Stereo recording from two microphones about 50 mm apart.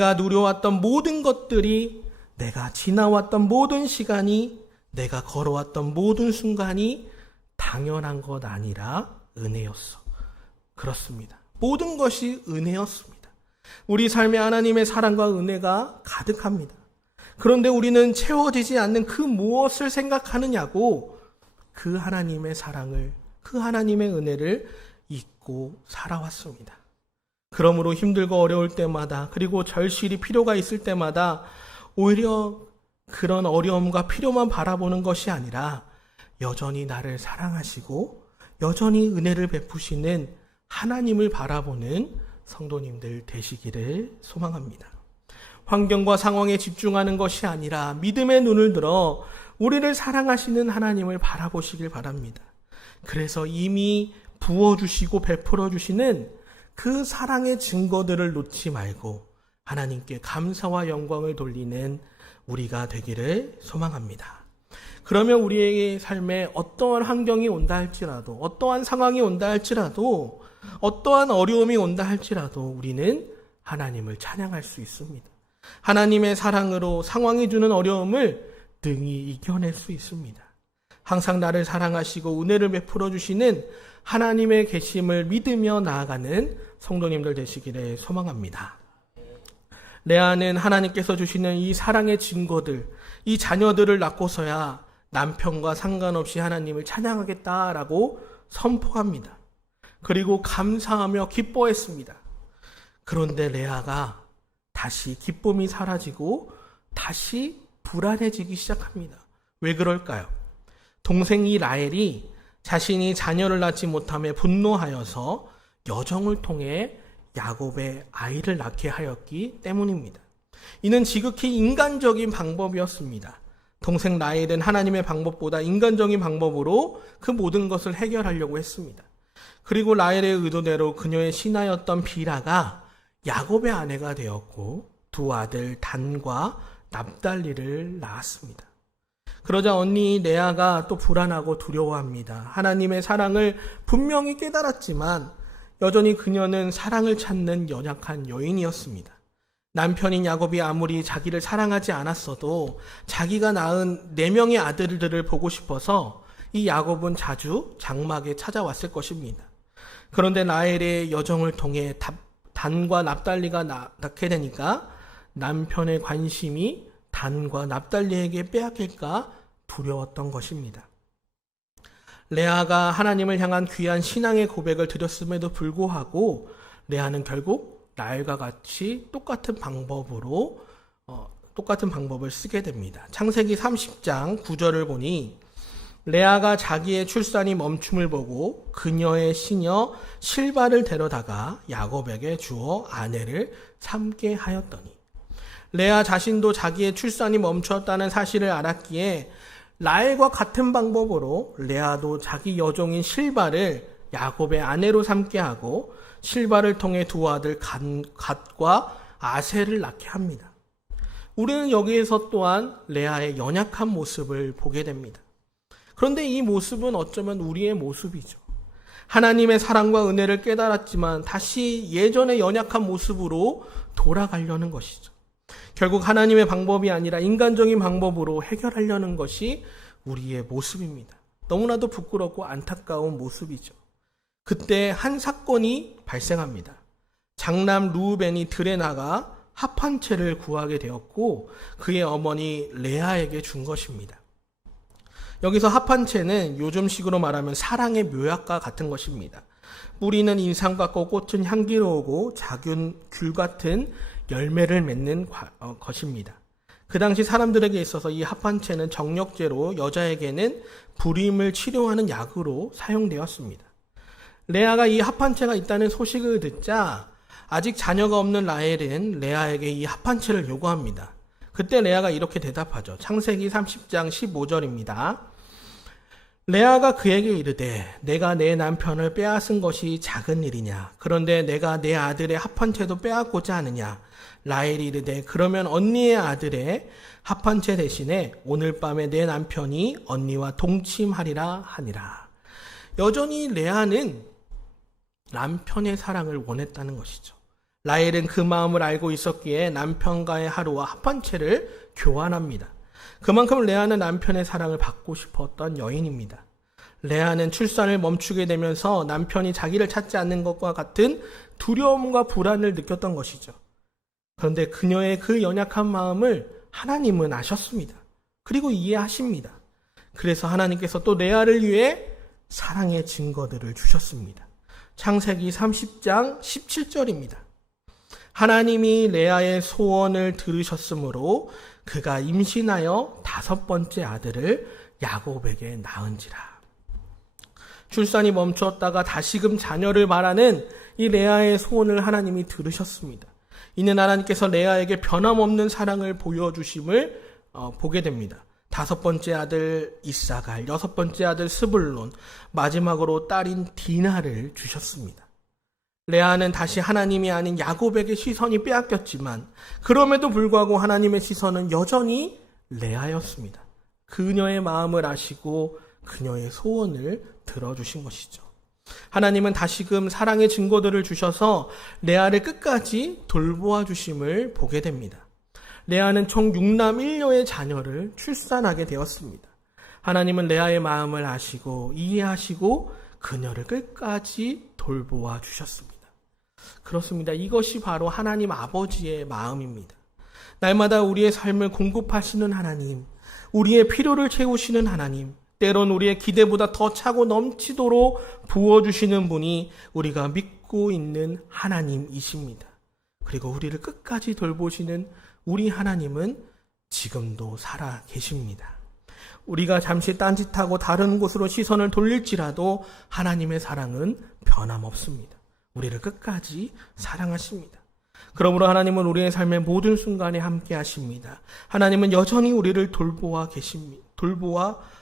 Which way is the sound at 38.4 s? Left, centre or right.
Right.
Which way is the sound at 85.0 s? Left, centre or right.
Right.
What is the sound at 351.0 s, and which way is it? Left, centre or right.
Speech, right.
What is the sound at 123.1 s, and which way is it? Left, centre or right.
Speech, centre.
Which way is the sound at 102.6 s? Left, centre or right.
Centre.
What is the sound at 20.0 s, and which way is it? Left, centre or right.
Speech, left.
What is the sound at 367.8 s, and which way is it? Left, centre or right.
Speech, centre.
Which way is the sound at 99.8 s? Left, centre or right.
Left.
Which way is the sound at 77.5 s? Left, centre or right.
Right.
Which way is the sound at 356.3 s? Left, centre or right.
Centre.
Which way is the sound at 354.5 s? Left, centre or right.
Right.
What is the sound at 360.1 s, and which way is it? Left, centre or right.
Speech, right.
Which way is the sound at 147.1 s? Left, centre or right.
Centre.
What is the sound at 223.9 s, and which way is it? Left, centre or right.
Speech, right.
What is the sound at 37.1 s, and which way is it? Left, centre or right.
Speech, right.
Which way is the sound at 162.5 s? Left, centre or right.
Right.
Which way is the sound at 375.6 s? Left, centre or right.
Left.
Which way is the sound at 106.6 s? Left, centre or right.
Right.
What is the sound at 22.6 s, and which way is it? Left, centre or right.
Speech, right.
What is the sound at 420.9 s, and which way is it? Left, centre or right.
Speech, right.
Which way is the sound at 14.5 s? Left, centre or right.
Centre.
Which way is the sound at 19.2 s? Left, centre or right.
Left.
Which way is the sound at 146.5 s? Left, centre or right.
Centre.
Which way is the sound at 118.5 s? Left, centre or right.
Right.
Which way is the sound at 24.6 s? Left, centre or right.
Centre.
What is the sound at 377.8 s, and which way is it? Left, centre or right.
Speech, right.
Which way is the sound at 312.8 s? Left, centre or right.
Right.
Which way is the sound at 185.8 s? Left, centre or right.
Left.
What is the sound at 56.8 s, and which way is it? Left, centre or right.
Speech, right.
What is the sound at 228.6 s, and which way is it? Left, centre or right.
A man's voice, right.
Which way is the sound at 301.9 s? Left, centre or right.
Right.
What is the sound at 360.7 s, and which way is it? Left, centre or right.
Speech, right.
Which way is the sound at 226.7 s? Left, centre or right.
Right.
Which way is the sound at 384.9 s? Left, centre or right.
Right.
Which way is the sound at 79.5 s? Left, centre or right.
Right.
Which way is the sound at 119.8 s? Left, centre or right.
Right.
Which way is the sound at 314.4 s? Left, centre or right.
Centre.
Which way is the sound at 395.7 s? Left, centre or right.
Left.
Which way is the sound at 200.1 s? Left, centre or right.
Right.